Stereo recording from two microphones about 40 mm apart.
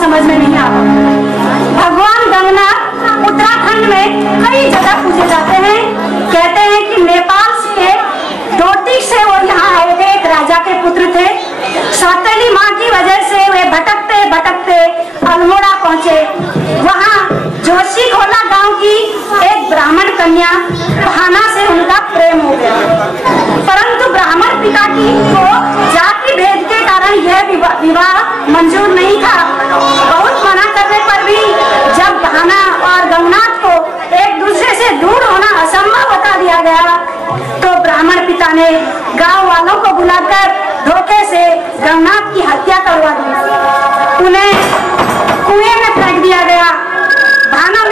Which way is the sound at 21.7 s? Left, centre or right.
Centre.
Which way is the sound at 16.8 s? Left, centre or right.
Left.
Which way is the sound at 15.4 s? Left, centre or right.
Centre.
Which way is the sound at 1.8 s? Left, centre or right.
Left.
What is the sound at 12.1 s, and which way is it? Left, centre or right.
A woman's voice, centre.